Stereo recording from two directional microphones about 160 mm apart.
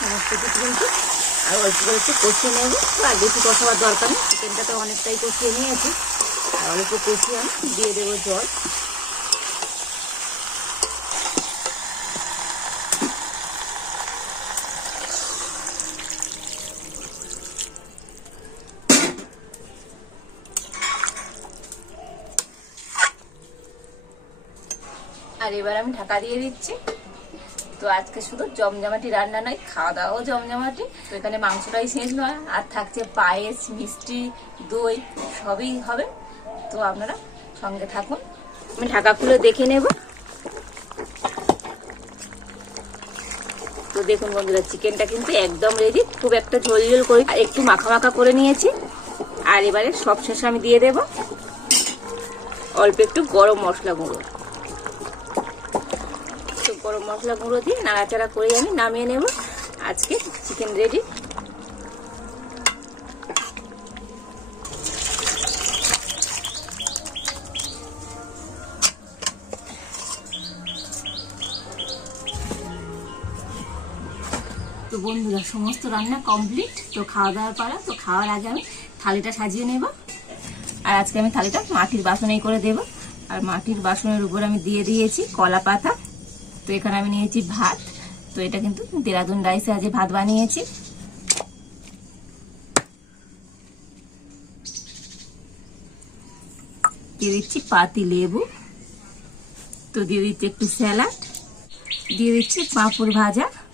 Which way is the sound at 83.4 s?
20° right (ahead or behind).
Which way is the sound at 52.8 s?
Centre (ahead or behind).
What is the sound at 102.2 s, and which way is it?
Speech, centre (ahead or behind).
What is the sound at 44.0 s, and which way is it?
Speech, centre (ahead or behind).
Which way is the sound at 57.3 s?
5° right (ahead or behind).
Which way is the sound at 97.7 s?
15° right (ahead or behind).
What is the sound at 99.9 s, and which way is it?
Speech, 10° right (ahead or behind).